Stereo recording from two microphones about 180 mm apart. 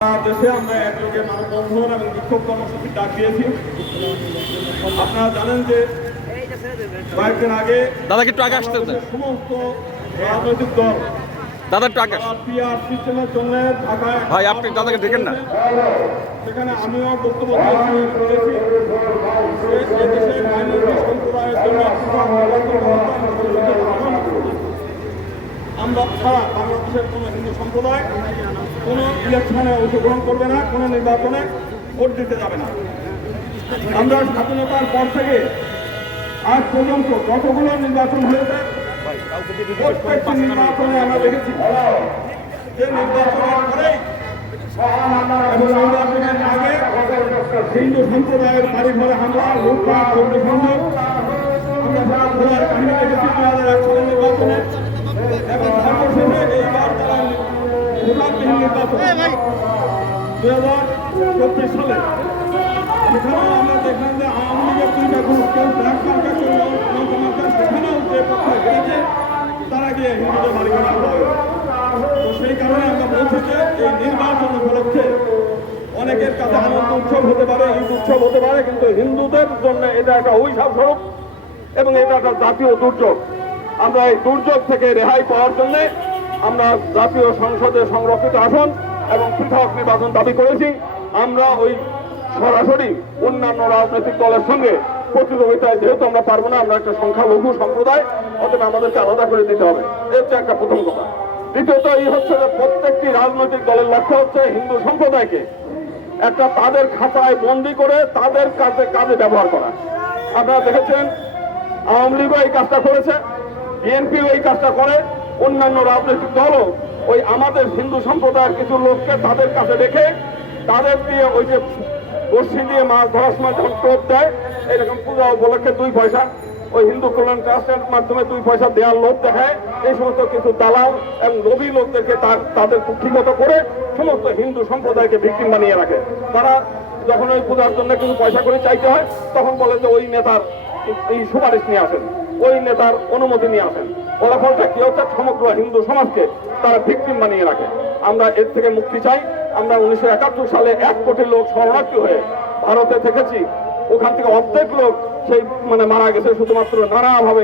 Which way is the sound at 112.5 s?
35° left (ahead or behind).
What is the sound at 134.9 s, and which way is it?
A man's voice, 35° left (ahead or behind).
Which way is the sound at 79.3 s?
35° left (ahead or behind).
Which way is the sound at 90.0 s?
35° left (ahead or behind).